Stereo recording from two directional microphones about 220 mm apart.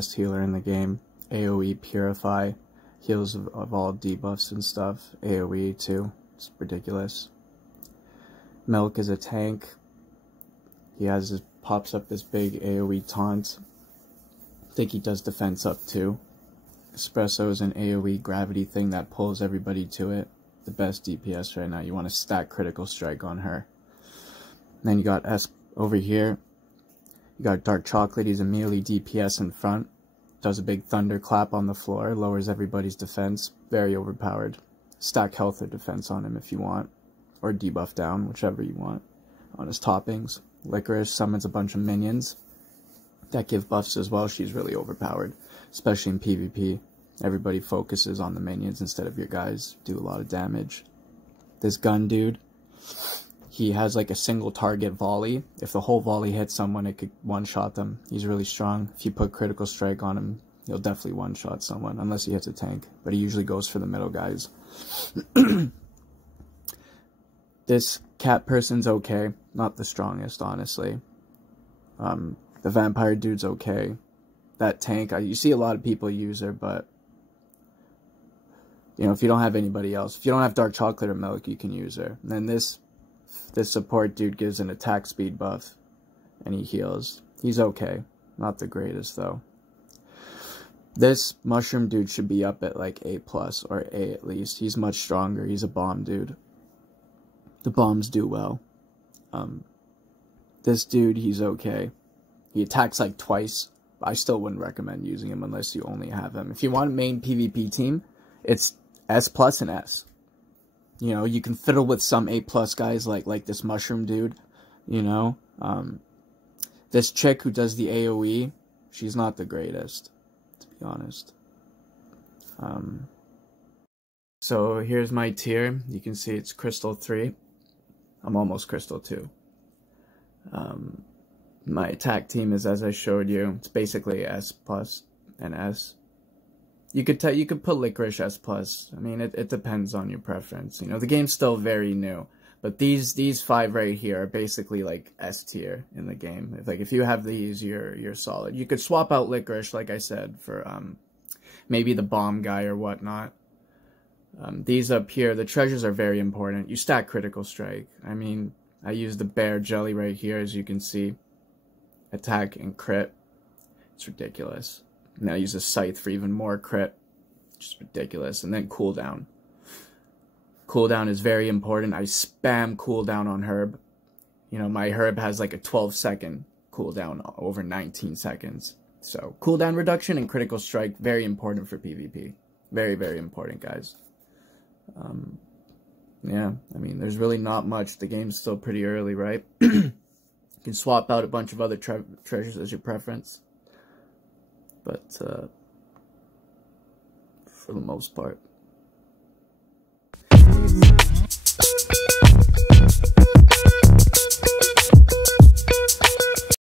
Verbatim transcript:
best healer in the game. AoE Purify. Heals of, of all debuffs and stuff. AoE too. It's ridiculous. Milk is a tank. He has his, pops up this big AoE taunt. I think he does defense up too. Espresso is an AoE gravity thing that pulls everybody to it. The best D P S right now. You want to stack critical strike on her. Then you got S over here. You got Dark Chocolate. He's a melee D P S in front. Does a big thunderclap on the floor. Lowers everybody's defense. Very overpowered. Stack health or defense on him if you want. Or debuff down, whichever you want. On his toppings. Licorice summons a bunch of minions that give buffs as well. She's really overpowered. Especially in PvP. Everybody focuses on the minions instead of your guys. Do a lot of damage. This gun dude, he has like a single target volley. If the whole volley hits someone, it could one-shot them. He's really strong. If you put critical strike on him, he'll definitely one-shot someone, unless he hits a tank. But he usually goes for the middle guys. This cat person's okay. Not the strongest, honestly. Um, the vampire dude's okay. That tank, I, you see a lot of people use her, but you know, if you don't have anybody else, if you don't have Dark Chocolate or Milk, you can use her. And then this, this support dude gives an attack speed buff, and he heals. He's okay. Not the greatest, though. This mushroom dude should be up at like A plus, or A at least. He's much stronger. He's a bomb dude. The bombs do well. Um, this dude, he's okay. He attacks like twice. I still wouldn't recommend using him unless you only have him. If you want a main PvP team, it's S plus and S. You know, you can fiddle with some A plus guys like like this mushroom dude. You know, um, this chick who does the AoE, she's not the greatest, to be honest. Um, so here's my tier. You can see it's Crystal three. I'm almost Crystal two. Um, my attack team is as I showed you. It's basically S plus and S. You could tell you could put Licorice S plus. I mean, it, it depends on your preference. You know, the game's still very new, but these these five right here are basically like S tier in the game. If, like if you have these, you're you're solid. You could swap out Licorice, like I said, for um maybe the bomb guy or whatnot. Um, these up here, the treasures are very important. You stack critical strike. I mean, I use the bear jelly right here, as you can see. Attack and crit. It's ridiculous. Now use a scythe for even more crit. Just ridiculous. And then cooldown. Cooldown is very important. I spam cooldown on Herb. You know, my Herb has like a twelve second cooldown over nineteen seconds. So, cooldown reduction and critical strike, very important for PvP. Very, very important, guys. Um, yeah, I mean, there's really not much. The game's still pretty early, right? You can swap out a bunch of other tre treasures as your preference. But, uh, for the most part.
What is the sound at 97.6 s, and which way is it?
Speech, 20° right (ahead or behind).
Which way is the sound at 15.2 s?
15° right (ahead or behind).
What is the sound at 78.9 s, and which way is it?
Speech, 15° right (ahead or behind).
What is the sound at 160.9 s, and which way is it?
Speech, 5° right (ahead or behind).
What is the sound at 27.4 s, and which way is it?
Speech, 15° right (ahead or behind).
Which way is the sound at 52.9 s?
15° right (ahead or behind).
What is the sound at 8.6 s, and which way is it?
Speech, 15° right (ahead or behind).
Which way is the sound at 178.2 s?
10° right (ahead or behind).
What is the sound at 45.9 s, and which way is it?
Speech, 15° right (ahead or behind).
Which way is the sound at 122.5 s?
15° right (ahead or behind).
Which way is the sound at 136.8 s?
10° right (ahead or behind).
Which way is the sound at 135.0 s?
10° right (ahead or behind).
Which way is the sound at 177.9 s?
15° left (ahead or behind).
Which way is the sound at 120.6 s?
20° right (ahead or behind).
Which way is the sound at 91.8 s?
15° right (ahead or behind).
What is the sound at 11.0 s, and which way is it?
Speech, 20° right (ahead or behind).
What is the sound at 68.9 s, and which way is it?
Speech, 15° right (ahead or behind).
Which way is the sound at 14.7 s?
Centre (ahead or behind).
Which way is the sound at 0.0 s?
15° right (ahead or behind).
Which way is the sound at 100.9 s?
20° right (ahead or behind).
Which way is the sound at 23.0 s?
15° right (ahead or behind).